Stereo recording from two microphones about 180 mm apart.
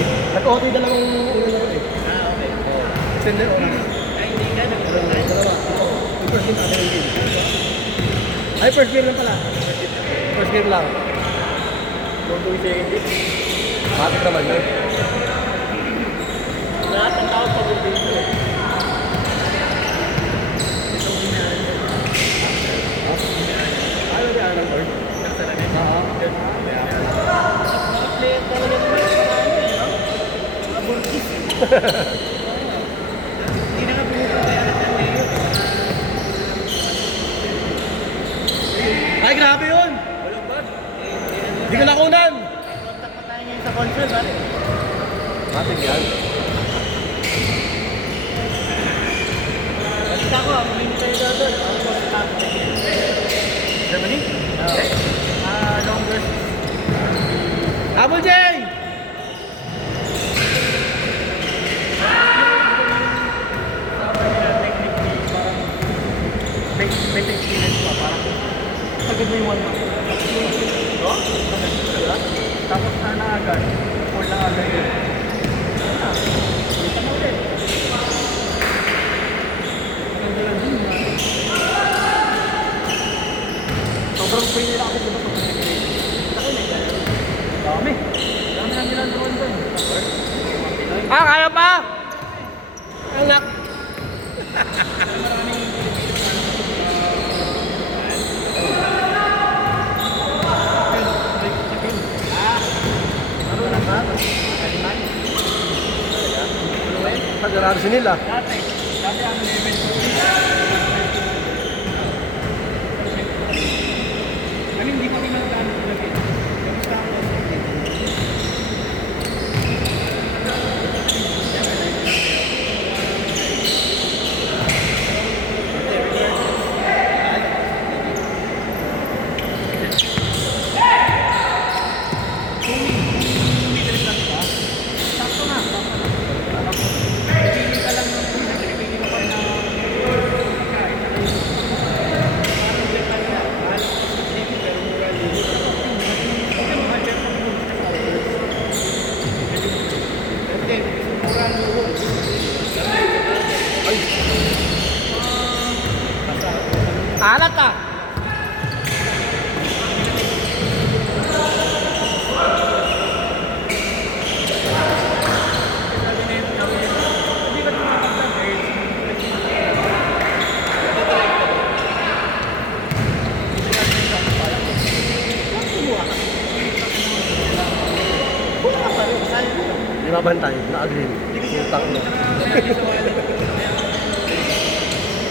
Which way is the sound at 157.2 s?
15° right (ahead or behind).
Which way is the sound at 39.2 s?
70° right (ahead or behind).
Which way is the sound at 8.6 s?
75° right (ahead or behind).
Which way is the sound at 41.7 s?
70° right (ahead or behind).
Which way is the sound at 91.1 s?
5° left (ahead or behind).